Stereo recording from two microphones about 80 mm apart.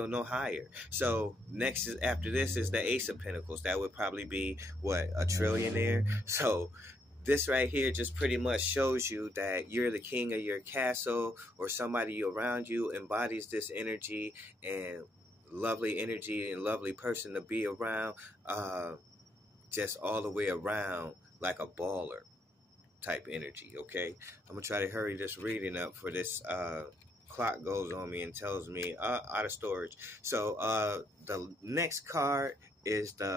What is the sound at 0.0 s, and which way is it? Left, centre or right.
Speech, centre.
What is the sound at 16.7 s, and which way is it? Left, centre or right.
Speech, right.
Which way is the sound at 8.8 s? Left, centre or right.
Right.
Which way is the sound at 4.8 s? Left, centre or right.
Right.